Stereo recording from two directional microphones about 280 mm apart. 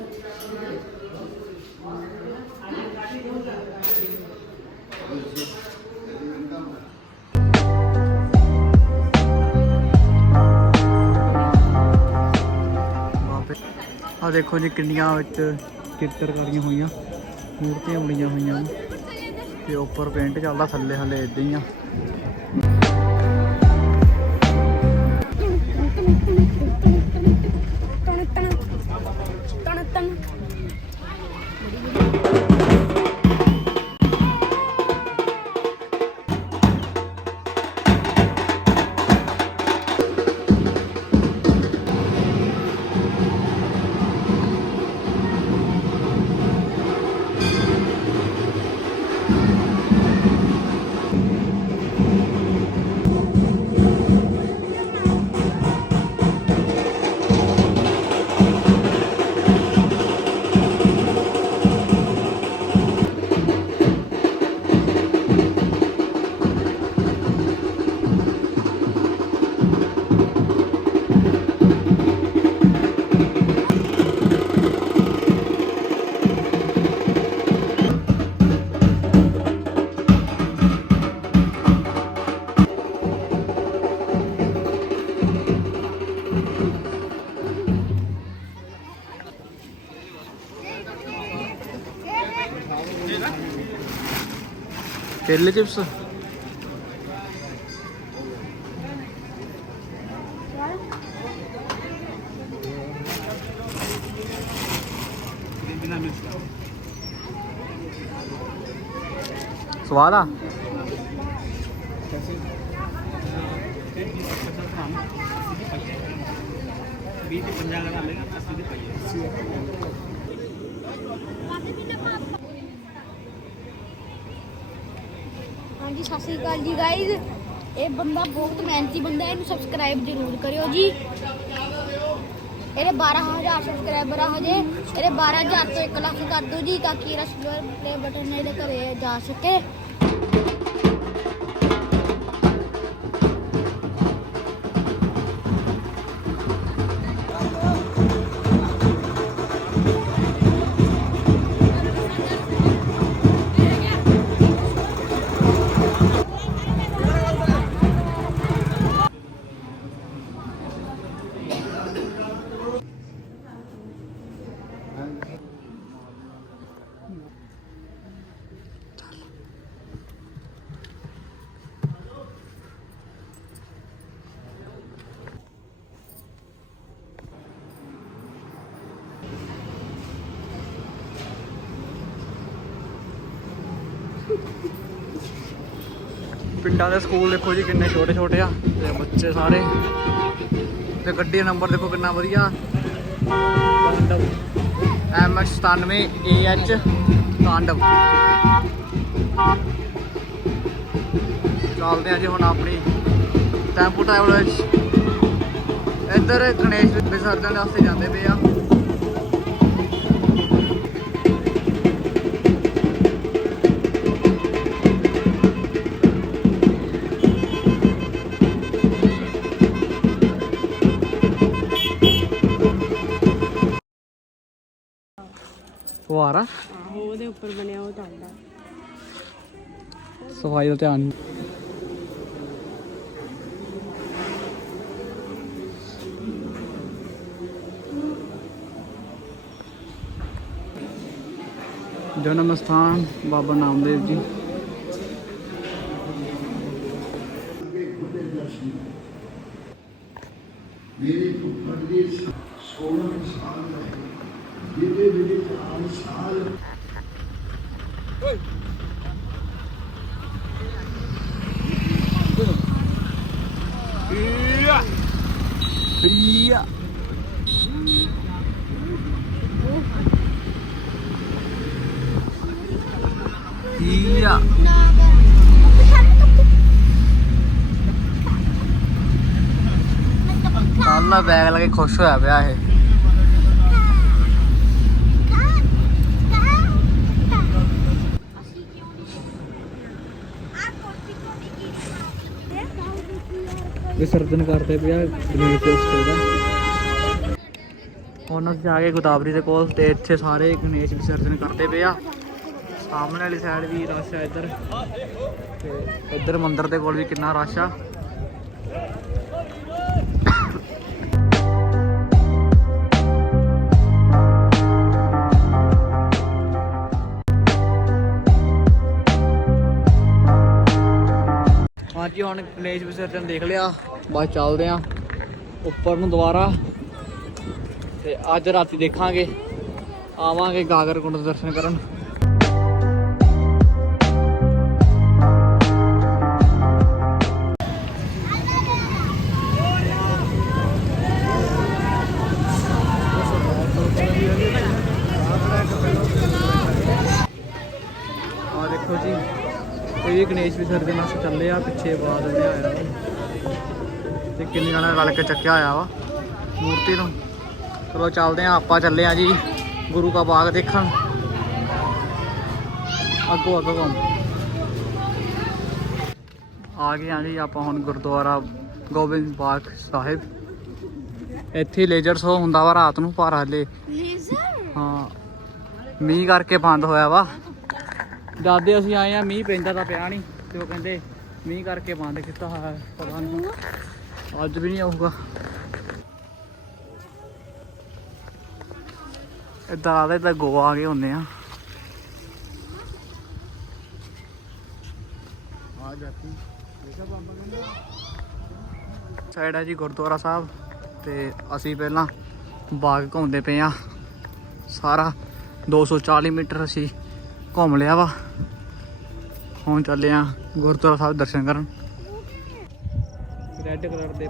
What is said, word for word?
ਆ ਦੇਖੋ ਜੀ ਕਿੰਨੀਆਂ ਵਿੱਚ ਚਿੱਤਰਕਾਰੀਆਂ ਹੋਈਆਂ, ਮੂਰਤੀਆਂ ਬਣੀਆਂ ਹੋਈਆਂ ਤੇ ਉੱਪਰ ਪੇਂਟ ਚੱਲਦਾ, ਥੱਲੇ ਹਲੇ ਇਦਾਂ ਹੀ ਆ। केले चिप्स स्वाद आ हाँ जी सत श्री अकाल जी गाइज, ये बंदा बहुत मेहनती बंदा है, सबसक्राइब जरूर करियो जी। ये बारह हजार सबसक्राइबर आ हजे, ये बारह हजार तो एक लाख कर दो जी ताकि प्ले बटन मेरे घरे जा सके। पिंडा के स्कूल देखो जी किन्ने छोटे छोटे आ बच्चे सारे, ते गड्डी का नंबर देखो कितना वधिया एम एच सतानवे ए एच तांडव। चलते हैं जी हम अपनी टैंपू ट्रैवल इधर गणेश विसर्जन वास्ते जाते पे आ। ਫੁਆਰਾ ਆਹੋ ਉਹਦੇ ਉੱਪਰ ਬਣਿਆ ਉਹ ਤਾਂ ਆਉਂਦਾ ਸਫਾਈ ਦਾ ਧਿਆਨ जन्म स्थान बाबा नामदेव जी। मेरे को परदेश सोलह साल रहे, मेरे मेरे आठ साल। iya iya iya काला बैग लगे खुश होया पिया है विसर्जन करते पिया ਹੁਣ ਅਸੀਂ ਜਾ ਕੇ ਗੋਦਾਵਰੀ ਦੇ ਕੋਲ ਤੇ ਇੱਥੇ ਸਾਰੇ ਗਣੇਸ਼ ਵਿਸਰਜਨ ਕਰਦੇ ਪਏ ਆ। ਸਾਹਮਣੇ ਵਾਲੀ ਸਾਈਡ ਵੀ ਰਸ਼ ਆ ਇੱਧਰ ਤੇ ਇੱਧਰ ਮੰਦਿਰ ਦੇ ਕੋਲ ਵੀ ਕਿੰਨਾ ਰਸ਼ ਆ। ਹਾਂਜੀ ਹੁਣ ਗਣੇਸ਼ ਵਿਸਰਜਨ ਦੇਖ ਲਿਆ, ਬਸ ਚੱਲਦੇ ਆ ਉੱਪਰ ਨੂੰ ਦੁਬਾਰਾ ਤੇ ਅੱਜ ਰਾਤੀ ਦੇਖਾਂਗੇ, ਆਵਾਂਗੇ ਗਾਗਰ ਕੁੰਡ ਦੇ ਦਰਸ਼ਨ ਕਰਨ। ਆ ਦੇਖੋ ਜੀ ਇਹ ਵੀ ਗਣੇਸ਼ ਵਿਸਰਜਨ ਵਾਸਤੇ ਚੱਲੇ ਆ, ਪਿੱਛੇ ਬਾਦ ਬਣਿਆ ਹੋਇਆ ਤੇ ਕਿੰਨੇ ਜਣਾ ਰਲ ਕੇ ਚੱਕਿਆ ਹੋਇਆ ਵਾ ਮੂਰਤੀ ਨੂੰ। ਚਲੋ ਚੱਲਦੇ ਆ, ਆਪਾਂ ਚੱਲੇ ਆ ਜੀ ਗੁਰੂ ਕਾ ਬਾਗ ਦੇਖਣ। ਅੱਗੋਂ ਅੱਗੋਂ ਘੁੰਮ ਆ ਗਏ ਆ ਜੀ ਆਪਾਂ ਹੁਣ ਗੁਰਦੁਆਰਾ ਗੋਬਿੰਦ ਬਾਗ ਸਾਹਿਬ। ਇੱਥੇ ਲੇਜ਼ਰ ਸ਼ੋ ਹੁੰਦਾ ਵਾ ਰਾਤ ਨੂੰ, ਪਰ ਹਲੇ ਹਾਂ ਮੀਂਹ ਕਰਕੇ ਬੰਦ ਹੋਇਆ ਵਾ। ਜਦ ਦੇ ਅਸੀਂ ਆਏ ਆ ਮੀਂਹ ਪੈਂਦਾ ਤਾਂ ਪਿਆ ਨਹੀਂ ਤੇ ਉਹ ਕਹਿੰਦੇ ਮੀਂਹ ਕਰਕੇ ਬੰਦ ਕੀਤਾ ਹੋਇਆ, ਪਤਾ ਨਹੀਂ ਅੱਜ ਵੀ ਨਹੀਂ ਆਊਗਾ। ਇੱਦਾਂ ਲੱਗਦਾ ਇੱਦਾਂ ਗੋਆ ਆ ਗਏ ਹੁੰਦੇ ਆ। ਸਾਈਡ ਹੈ ਜੀ ਗੁਰਦੁਆਰਾ ਸਾਹਿਬ ਤੇ ਅਸੀਂ ਪਹਿਲਾਂ ਬਾਗ ਘੁੰਮਦੇ ਪਏ ਆ। ਸਾਰਾ ਦੋ ਸੌ ਚਾਲੀ ਮੀਟਰ ਅਸੀਂ ਘੁੰਮ ਲਿਆ ਵਾ। ਹੁਣ ਚੱਲੇ ਆ ਗੁਰਦੁਆਰਾ ਸਾਹਿਬ ਦਰਸ਼ਨ ਕਰਨ। ਰੈੱਡ ਕਲਰ ਦੇ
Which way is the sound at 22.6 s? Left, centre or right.
Centre.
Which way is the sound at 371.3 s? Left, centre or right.
Centre.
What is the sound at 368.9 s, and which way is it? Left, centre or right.
Speech, centre.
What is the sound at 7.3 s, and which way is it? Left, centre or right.
Music, centre.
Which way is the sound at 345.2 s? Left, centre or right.
Centre.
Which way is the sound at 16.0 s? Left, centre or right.
Centre.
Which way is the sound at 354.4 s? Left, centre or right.
Centre.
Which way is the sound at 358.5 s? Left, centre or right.
Centre.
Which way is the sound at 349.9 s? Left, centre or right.
Centre.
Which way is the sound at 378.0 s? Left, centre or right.
Right.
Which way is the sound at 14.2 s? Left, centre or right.
Right.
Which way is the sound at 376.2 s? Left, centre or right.
Centre.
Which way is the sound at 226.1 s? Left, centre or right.
Centre.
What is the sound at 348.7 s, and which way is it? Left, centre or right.
Chatter, centre.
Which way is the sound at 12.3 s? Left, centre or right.
Centre.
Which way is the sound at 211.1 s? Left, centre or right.
Centre.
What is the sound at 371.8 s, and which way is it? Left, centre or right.
Speech, centre.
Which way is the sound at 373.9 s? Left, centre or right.
Right.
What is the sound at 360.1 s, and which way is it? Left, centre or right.
Speech, centre.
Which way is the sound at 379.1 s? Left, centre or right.
Centre.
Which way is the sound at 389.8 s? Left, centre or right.
Centre.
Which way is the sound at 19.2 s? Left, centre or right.
Centre.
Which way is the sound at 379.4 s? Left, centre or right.
Centre.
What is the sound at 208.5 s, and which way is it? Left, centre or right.
Music, centre.